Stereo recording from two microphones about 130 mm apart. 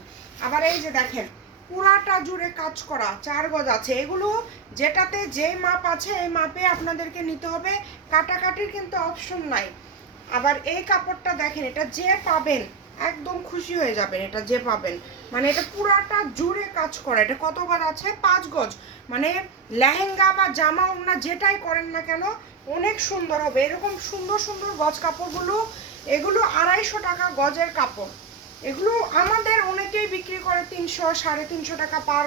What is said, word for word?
আবার এই যে দেখেন পুরাটা জুড়ে কাজ করা চার গজ আছে। এগুলো যেটাতে যে মাপ আছে এই মাপে আপনাদেরকে নিতে হবে, কাটাকাটির কিন্তু অপশন নাই। আবার এই কাপড়টা দেখেন, এটা যে পাবেন একদম খুশি হয়ে যাবেন, এটা যে পাবেন মানে এটা পুরাটা জুড়ে কাজ করা। এটা কত গজ আছে? পাঁচ গজ। মানে লেহেঙ্গা বা জামা ওড়না যেটাই করেন না কেন অনেক সুন্দর হবে। এরকম সুন্দর সুন্দর গজ কাপড়গুলো, এগুলো আড়াইশো টাকা গজের কাপড়। এগুলো আমাদের অনেকেই বিক্রি করে তিনশো সাড়ে তিনশো টাকা পার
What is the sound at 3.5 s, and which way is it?
A woman's voice, 75° left (ahead or behind).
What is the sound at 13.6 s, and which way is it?
A woman's voice, 60° left (ahead or behind).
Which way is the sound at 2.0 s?
45° left (ahead or behind).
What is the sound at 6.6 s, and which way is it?
A woman's voice, 55° left (ahead or behind).